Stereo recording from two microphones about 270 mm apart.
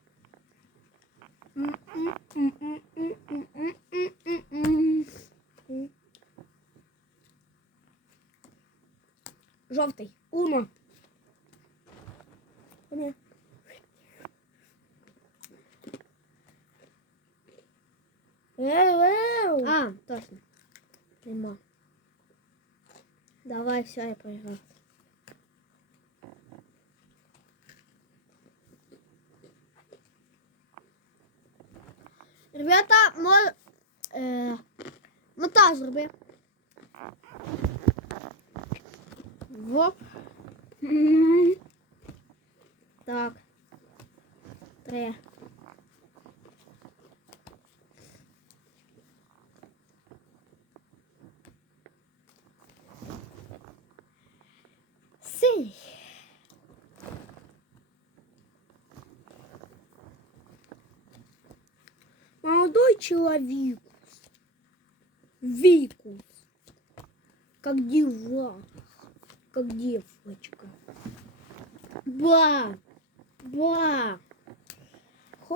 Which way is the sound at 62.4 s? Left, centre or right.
Left.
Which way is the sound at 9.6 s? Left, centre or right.
Left.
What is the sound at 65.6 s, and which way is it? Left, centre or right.
A woman's voice, left.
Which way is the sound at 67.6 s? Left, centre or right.
Left.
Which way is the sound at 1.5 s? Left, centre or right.
Left.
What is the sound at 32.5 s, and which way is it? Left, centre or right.
A child's voice, left.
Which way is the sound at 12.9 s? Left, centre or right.
Left.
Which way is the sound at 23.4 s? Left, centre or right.
Left.